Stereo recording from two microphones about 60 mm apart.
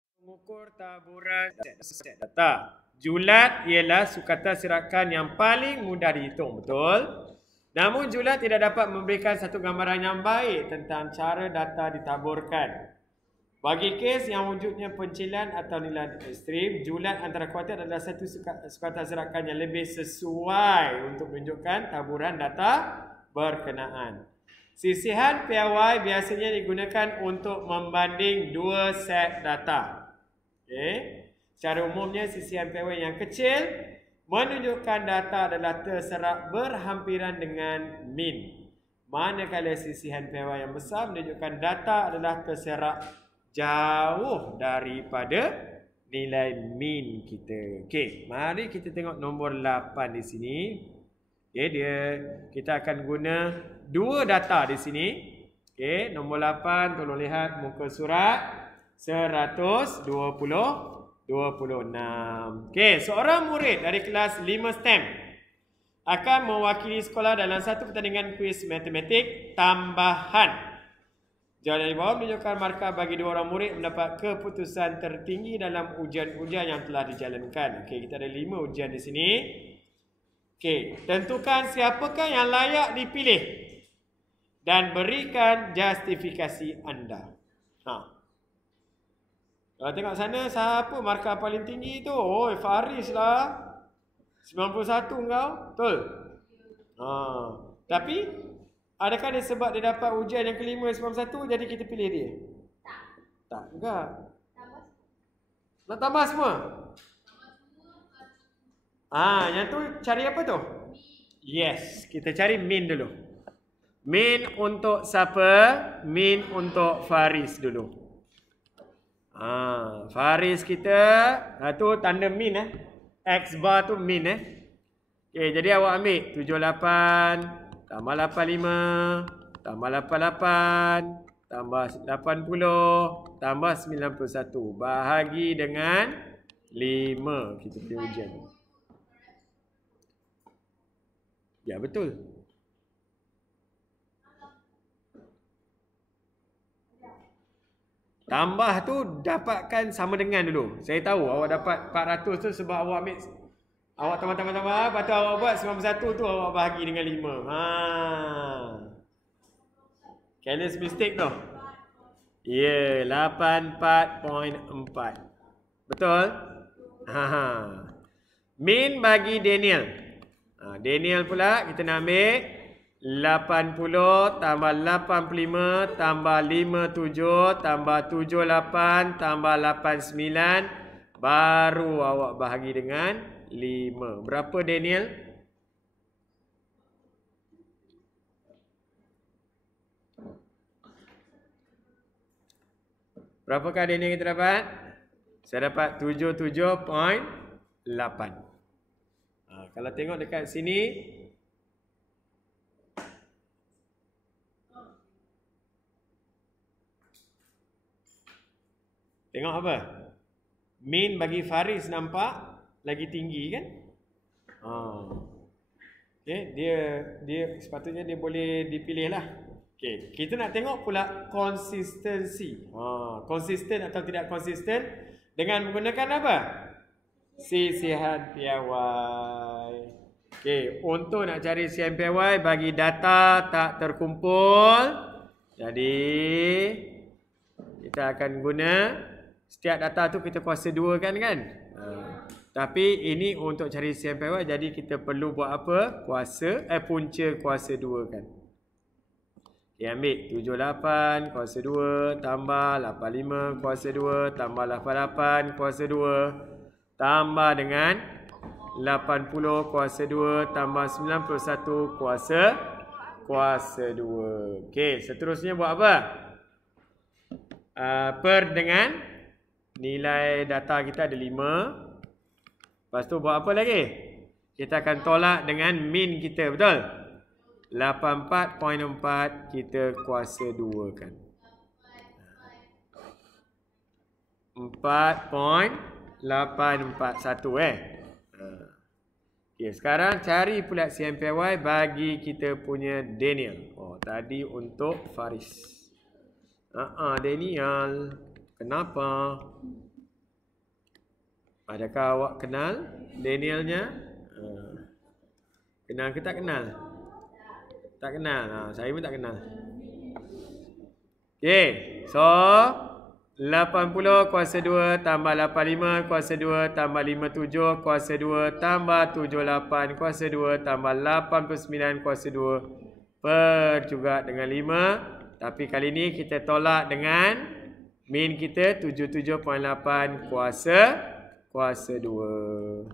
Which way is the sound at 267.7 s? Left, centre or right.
Centre.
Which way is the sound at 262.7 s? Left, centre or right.
Right.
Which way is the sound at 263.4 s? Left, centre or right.
Centre.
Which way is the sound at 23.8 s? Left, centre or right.
Centre.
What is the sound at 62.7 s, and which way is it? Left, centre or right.
Speech, centre.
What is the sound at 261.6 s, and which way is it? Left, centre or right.
Speech, centre.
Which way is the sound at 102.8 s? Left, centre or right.
Centre.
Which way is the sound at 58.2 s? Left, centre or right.
Centre.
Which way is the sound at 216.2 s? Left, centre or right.
Centre.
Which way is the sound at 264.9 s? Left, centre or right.
Centre.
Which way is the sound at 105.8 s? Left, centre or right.
Centre.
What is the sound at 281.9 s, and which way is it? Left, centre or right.
Music, centre.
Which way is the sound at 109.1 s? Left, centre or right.
Centre.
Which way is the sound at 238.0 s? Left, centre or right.
Centre.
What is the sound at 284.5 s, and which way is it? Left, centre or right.
Speech, centre.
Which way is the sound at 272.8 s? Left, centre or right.
Centre.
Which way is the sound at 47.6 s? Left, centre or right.
Centre.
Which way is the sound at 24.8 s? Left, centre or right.
Centre.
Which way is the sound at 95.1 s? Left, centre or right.
Centre.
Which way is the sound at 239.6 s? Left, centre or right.
Centre.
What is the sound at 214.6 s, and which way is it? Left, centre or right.
Speech, centre.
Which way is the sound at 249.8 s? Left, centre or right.
Centre.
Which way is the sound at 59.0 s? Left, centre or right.
Left.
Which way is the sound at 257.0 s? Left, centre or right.
Centre.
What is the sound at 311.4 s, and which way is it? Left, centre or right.
Speech, centre.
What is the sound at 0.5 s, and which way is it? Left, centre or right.
A man's voice, centre.